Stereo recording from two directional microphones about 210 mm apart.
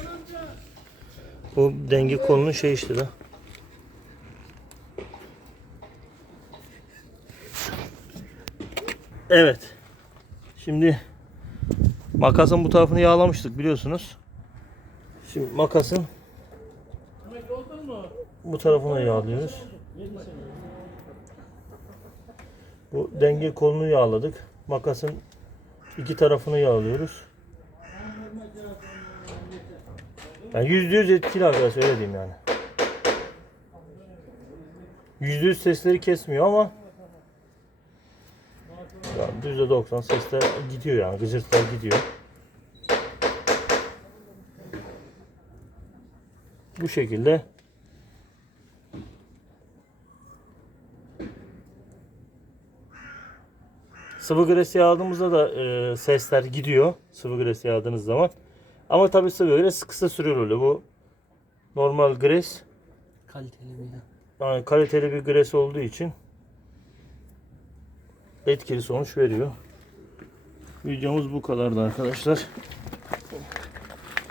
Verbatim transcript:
Bu denge kolunun şey işte de. Evet. Şimdi makasın bu tarafını yağlamıştık biliyorsunuz. Şimdi makasın bu tarafına yağlıyoruz. Bu denge kolunu yağladık. Makasın iki tarafını yağlıyoruz. Yani yüzde yüz etkili arkadaşlar, öyle diyeyim yani. Yüzde yüz sesleri kesmiyor ama yüzde doksan sesler gidiyor yani, gıcırtılar gidiyor. Bu şekilde sıvı gres yağladığımızda da e, sesler gidiyor sıvı gres yağladığınız zaman. Ama tabii sıvı gres kısa sürüyor öyle. Bu normal gres kaliteli bir yani kaliteli bir gres olduğu için etkili sonuç veriyor. Videomuz bu kadardı arkadaşlar.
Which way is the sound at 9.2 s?
10° left (ahead or behind).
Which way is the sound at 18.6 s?
10° left (ahead or behind).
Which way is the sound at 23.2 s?
15° left (ahead or behind).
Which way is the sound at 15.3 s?
20° left (ahead or behind).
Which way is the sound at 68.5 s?
15° left (ahead or behind).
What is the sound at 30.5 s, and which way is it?
Speech, 15° left (ahead or behind).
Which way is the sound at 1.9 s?
Centre (ahead or behind).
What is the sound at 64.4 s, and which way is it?
Speech, 15° left (ahead or behind).